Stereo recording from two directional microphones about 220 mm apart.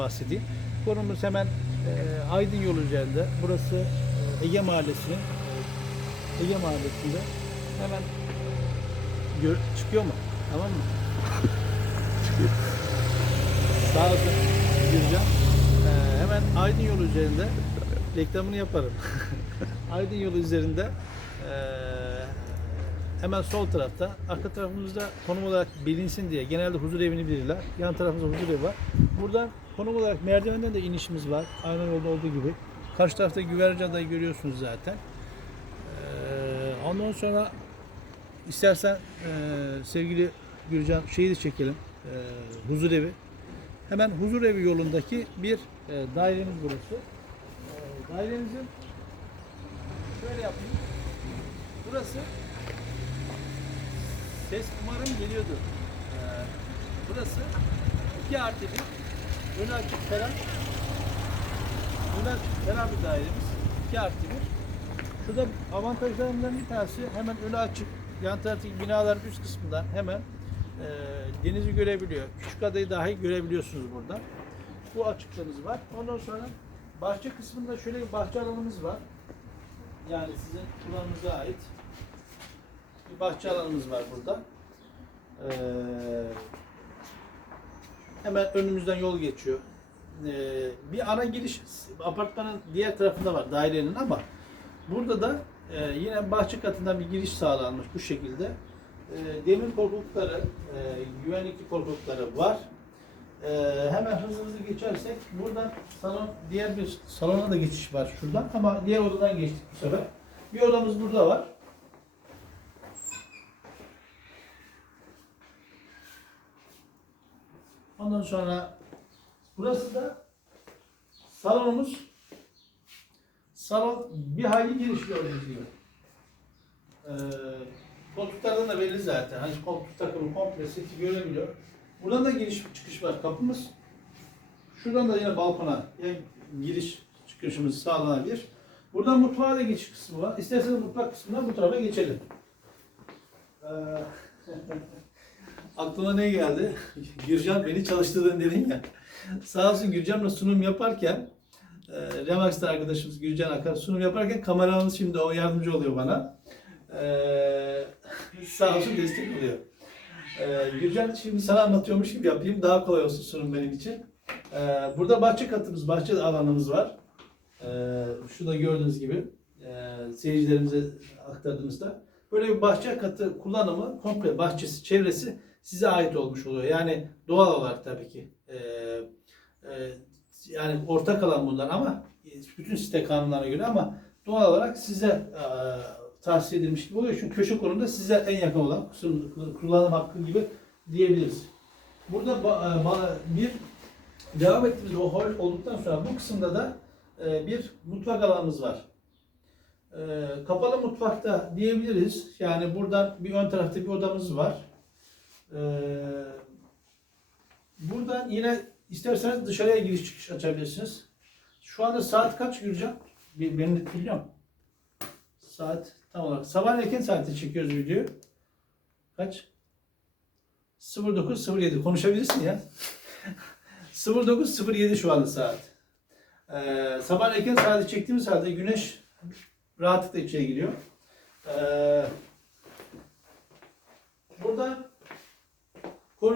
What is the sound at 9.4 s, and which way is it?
Speech, 5° left (ahead or behind).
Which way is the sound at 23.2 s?
Centre (ahead or behind).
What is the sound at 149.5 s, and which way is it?
Speech, centre (ahead or behind).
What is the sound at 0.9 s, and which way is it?
Speech, centre (ahead or behind).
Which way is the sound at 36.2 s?
45° right (ahead or behind).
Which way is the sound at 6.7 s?
Centre (ahead or behind).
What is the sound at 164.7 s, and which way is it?
Speech, centre (ahead or behind).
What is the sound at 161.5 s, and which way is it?
Speech, 5° right (ahead or behind).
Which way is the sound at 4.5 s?
30° left (ahead or behind).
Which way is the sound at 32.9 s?
50° right (ahead or behind).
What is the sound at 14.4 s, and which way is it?
Music, 35° right (ahead or behind).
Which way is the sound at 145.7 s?
Centre (ahead or behind).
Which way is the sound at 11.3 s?
5° right (ahead or behind).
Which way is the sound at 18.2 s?
Centre (ahead or behind).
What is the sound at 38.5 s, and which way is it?
Speech, 55° right (ahead or behind).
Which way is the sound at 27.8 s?
15° right (ahead or behind).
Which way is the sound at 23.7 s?
Centre (ahead or behind).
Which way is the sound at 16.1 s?
Centre (ahead or behind).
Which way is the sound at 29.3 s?
25° right (ahead or behind).